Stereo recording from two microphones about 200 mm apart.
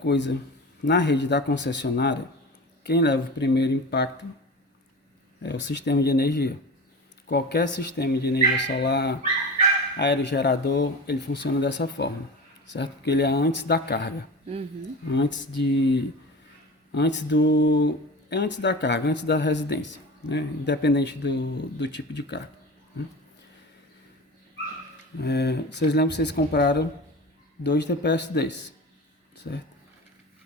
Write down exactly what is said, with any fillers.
coisa. Na rede da concessionária, quem leva o primeiro impacto é o sistema de energia. Qualquer sistema de energia solar, aerogerador, ele funciona dessa forma, certo? Porque ele é antes da carga. Uhum. Antes de... Antes do... É antes da carga, antes da residência, né? Independente do, do tipo de carga. Né? É, vocês lembram que vocês compraram dois T P S desses, certo?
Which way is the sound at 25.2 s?
55° left (ahead or behind).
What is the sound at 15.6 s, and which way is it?
Speech, 60° left (ahead or behind).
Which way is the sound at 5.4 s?
60° left (ahead or behind).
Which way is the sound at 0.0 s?
60° left (ahead or behind).